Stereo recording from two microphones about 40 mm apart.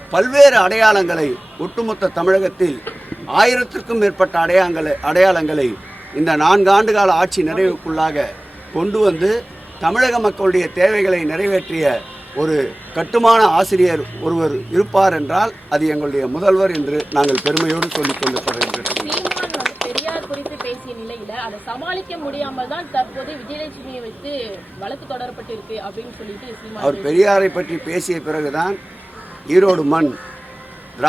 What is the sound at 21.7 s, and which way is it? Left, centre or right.
Speech, left.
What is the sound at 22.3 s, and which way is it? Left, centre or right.
A woman's voice, left.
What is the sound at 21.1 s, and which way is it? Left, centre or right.
A woman's voice, left.